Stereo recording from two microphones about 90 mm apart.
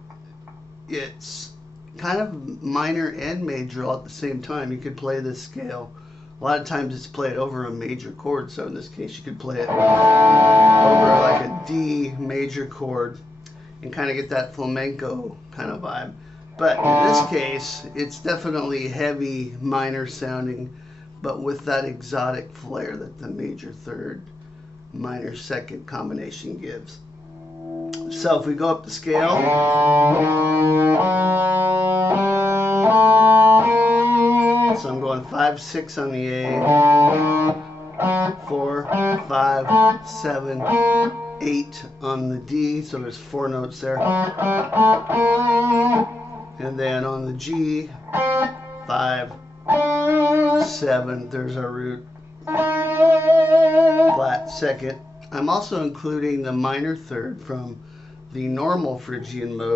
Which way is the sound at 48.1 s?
20° right (ahead or behind).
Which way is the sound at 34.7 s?
Centre (ahead or behind).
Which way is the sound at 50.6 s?
Centre (ahead or behind).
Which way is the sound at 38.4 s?
Centre (ahead or behind).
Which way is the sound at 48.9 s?
Centre (ahead or behind).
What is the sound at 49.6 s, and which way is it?
Music, 20° right (ahead or behind).